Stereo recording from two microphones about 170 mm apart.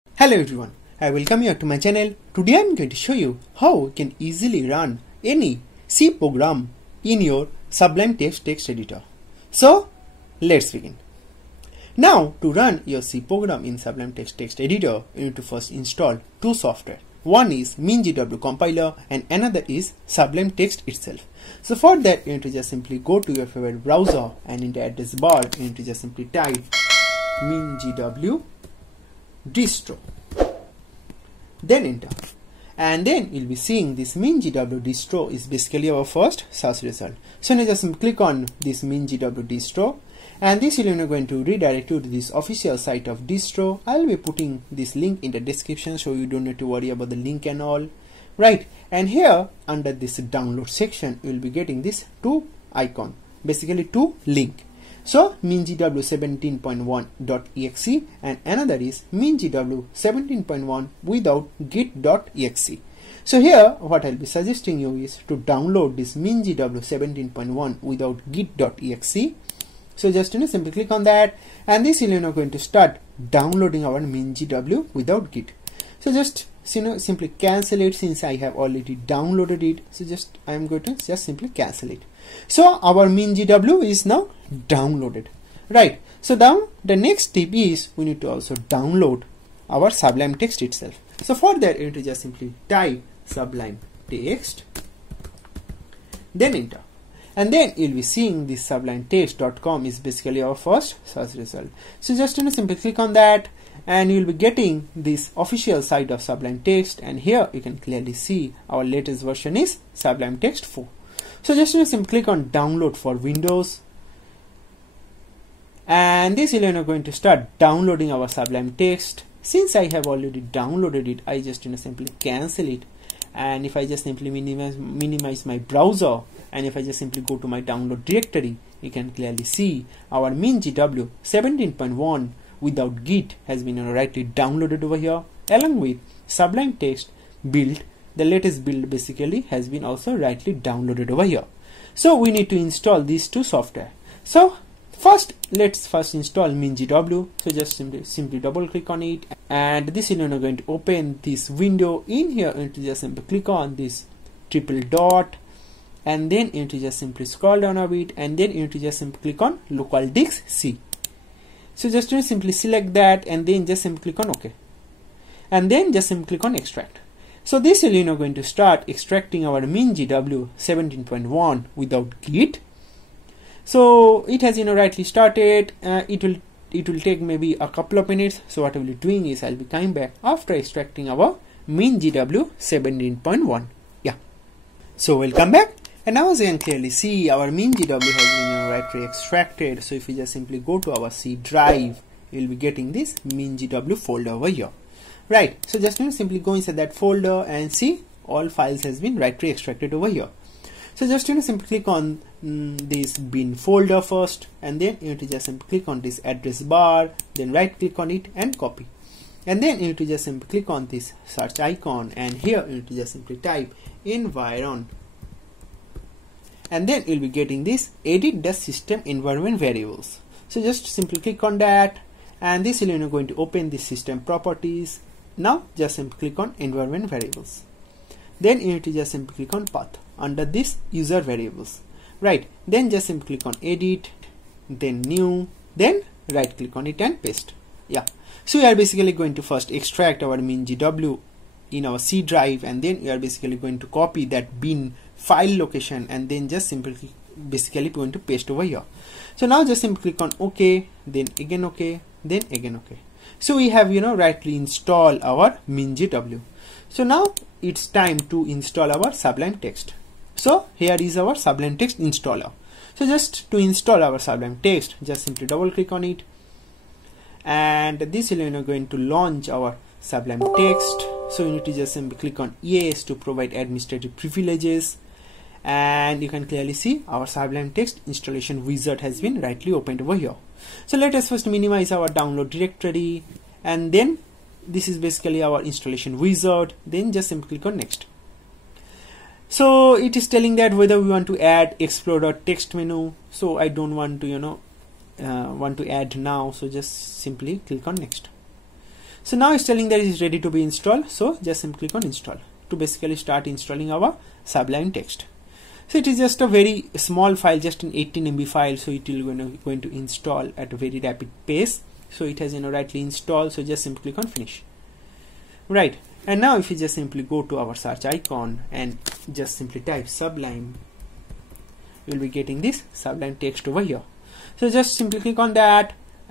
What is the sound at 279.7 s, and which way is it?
Speech, 40° left (ahead or behind).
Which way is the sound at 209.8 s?
30° left (ahead or behind).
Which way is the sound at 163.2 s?
35° left (ahead or behind).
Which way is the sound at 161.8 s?
35° left (ahead or behind).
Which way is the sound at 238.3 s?
35° left (ahead or behind).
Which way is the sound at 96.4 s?
35° left (ahead or behind).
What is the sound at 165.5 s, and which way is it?
Speech, 35° left (ahead or behind).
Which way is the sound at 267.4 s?
35° left (ahead or behind).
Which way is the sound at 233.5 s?
35° left (ahead or behind).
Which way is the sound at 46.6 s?
30° left (ahead or behind).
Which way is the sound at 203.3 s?
35° left (ahead or behind).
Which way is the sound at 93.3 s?
35° left (ahead or behind).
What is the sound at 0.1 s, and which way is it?
A woman's voice, 40° left (ahead or behind).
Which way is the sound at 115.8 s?
35° left (ahead or behind).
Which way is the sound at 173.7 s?
30° left (ahead or behind).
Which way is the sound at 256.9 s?
30° left (ahead or behind).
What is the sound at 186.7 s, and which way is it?
Speech, 40° left (ahead or behind).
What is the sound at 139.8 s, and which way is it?
Speech, 30° left (ahead or behind).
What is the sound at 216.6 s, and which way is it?
A woman's voice, 35° left (ahead or behind).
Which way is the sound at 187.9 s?
Centre (ahead or behind).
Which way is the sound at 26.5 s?
Centre (ahead or behind).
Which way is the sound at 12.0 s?
30° left (ahead or behind).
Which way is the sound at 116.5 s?
35° left (ahead or behind).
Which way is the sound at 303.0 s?
35° left (ahead or behind).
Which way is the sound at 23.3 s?
30° left (ahead or behind).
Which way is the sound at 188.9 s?
30° left (ahead or behind).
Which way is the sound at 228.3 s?
30° left (ahead or behind).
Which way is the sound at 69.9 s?
30° left (ahead or behind).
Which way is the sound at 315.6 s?
35° left (ahead or behind).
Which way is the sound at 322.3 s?
35° left (ahead or behind).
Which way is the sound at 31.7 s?
35° left (ahead or behind).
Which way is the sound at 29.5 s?
35° left (ahead or behind).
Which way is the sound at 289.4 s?
30° left (ahead or behind).